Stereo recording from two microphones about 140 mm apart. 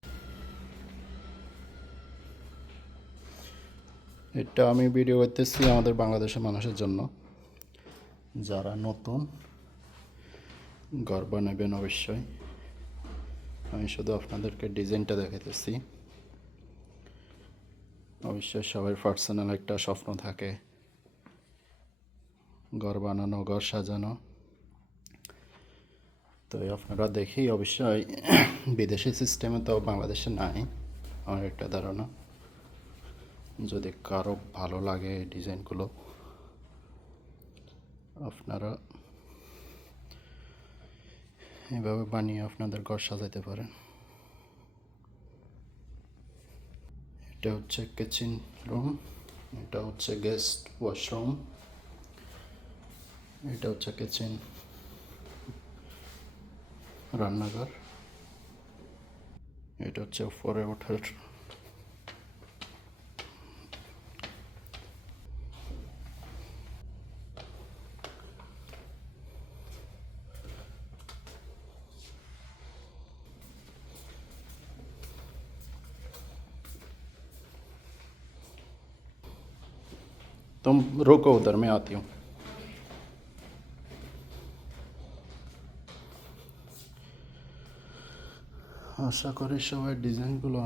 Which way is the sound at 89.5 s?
5° right (ahead or behind).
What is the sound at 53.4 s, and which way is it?
Speech, 5° right (ahead or behind).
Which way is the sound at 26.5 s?
15° right (ahead or behind).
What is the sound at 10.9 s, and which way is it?
Speech, 5° right (ahead or behind).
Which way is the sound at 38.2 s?
10° right (ahead or behind).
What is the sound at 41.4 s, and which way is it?
Speech, 10° right (ahead or behind).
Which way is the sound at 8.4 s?
15° right (ahead or behind).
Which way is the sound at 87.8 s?
15° right (ahead or behind).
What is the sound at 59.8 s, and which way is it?
Speech, 5° right (ahead or behind).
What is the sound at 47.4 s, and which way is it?
Speech, 5° right (ahead or behind).